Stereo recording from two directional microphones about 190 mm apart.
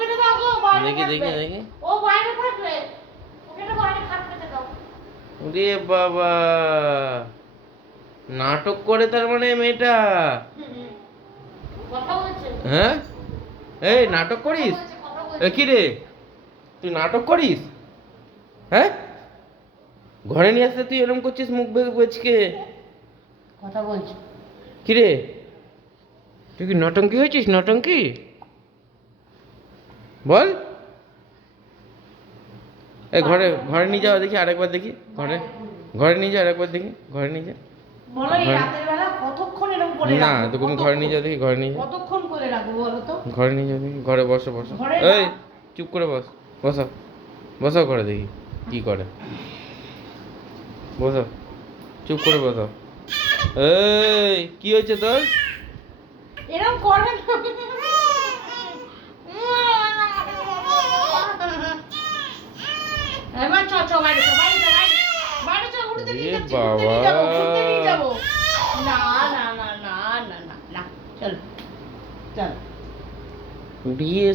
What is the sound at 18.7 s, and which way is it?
Speech, 20° right (ahead or behind).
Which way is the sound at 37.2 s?
20° right (ahead or behind).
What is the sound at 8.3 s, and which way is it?
Speech, 10° right (ahead or behind).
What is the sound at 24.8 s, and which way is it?
A man's voice, 15° right (ahead or behind).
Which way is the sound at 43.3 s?
20° right (ahead or behind).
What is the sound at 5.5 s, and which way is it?
Speech, 10° right (ahead or behind).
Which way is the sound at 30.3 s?
15° right (ahead or behind).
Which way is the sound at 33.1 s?
15° right (ahead or behind).